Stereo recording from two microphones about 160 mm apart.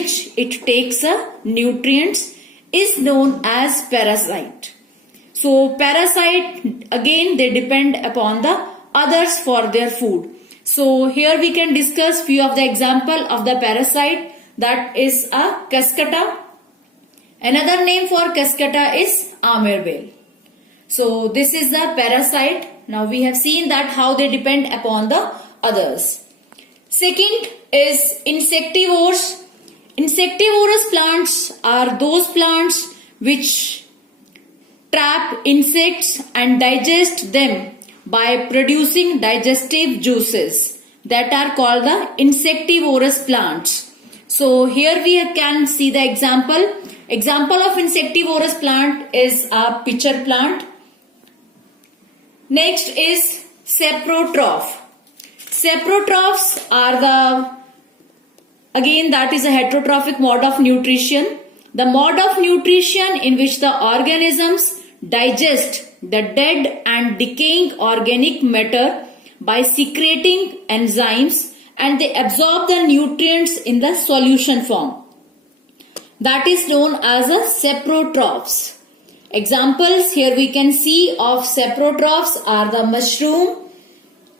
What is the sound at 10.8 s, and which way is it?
A woman's voice, 40° left (ahead or behind).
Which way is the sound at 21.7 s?
55° left (ahead or behind).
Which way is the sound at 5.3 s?
50° left (ahead or behind).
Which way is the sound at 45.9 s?
50° left (ahead or behind).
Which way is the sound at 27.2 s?
55° left (ahead or behind).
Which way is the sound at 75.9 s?
55° left (ahead or behind).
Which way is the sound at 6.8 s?
50° left (ahead or behind).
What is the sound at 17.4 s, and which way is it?
A woman's voice, 55° left (ahead or behind).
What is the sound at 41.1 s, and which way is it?
A woman's voice, 50° left (ahead or behind).